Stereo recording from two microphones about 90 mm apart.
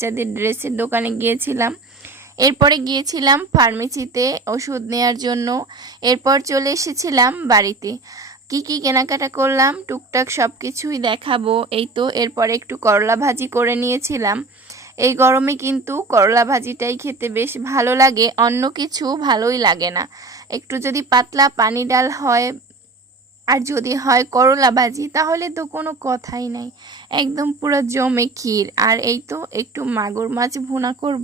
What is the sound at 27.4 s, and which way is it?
A woman's voice, 35° right (ahead or behind).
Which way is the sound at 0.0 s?
30° right (ahead or behind).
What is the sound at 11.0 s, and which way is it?
Speech, 75° right (ahead or behind).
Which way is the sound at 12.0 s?
45° right (ahead or behind).